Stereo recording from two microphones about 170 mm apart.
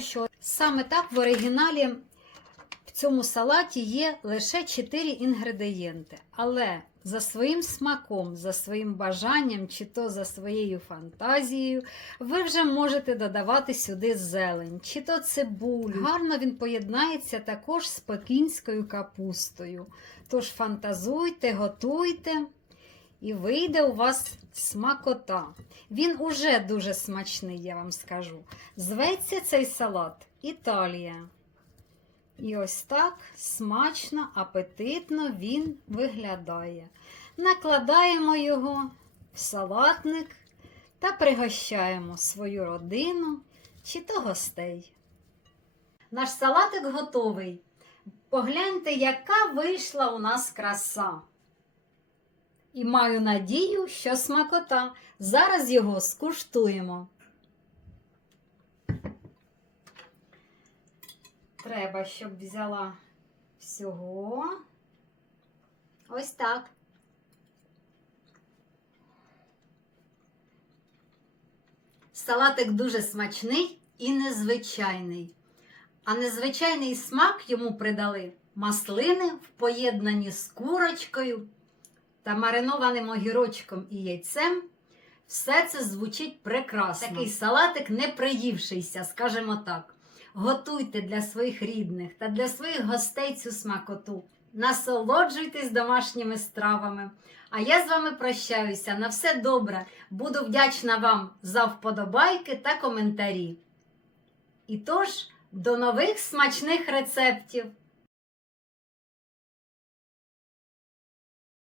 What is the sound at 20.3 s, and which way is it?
Speech, 40° left (ahead or behind).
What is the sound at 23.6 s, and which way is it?
A woman's voice, 50° left (ahead or behind).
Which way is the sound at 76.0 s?
5° left (ahead or behind).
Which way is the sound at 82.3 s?
5° left (ahead or behind).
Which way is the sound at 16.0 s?
45° left (ahead or behind).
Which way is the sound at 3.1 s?
45° left (ahead or behind).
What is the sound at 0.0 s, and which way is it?
A woman's voice, 40° left (ahead or behind).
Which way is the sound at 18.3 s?
55° left (ahead or behind).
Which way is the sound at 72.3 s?
5° left (ahead or behind).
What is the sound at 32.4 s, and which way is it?
A woman's voice, 45° left (ahead or behind).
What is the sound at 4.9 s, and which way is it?
Speech, 40° left (ahead or behind).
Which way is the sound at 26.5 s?
55° left (ahead or behind).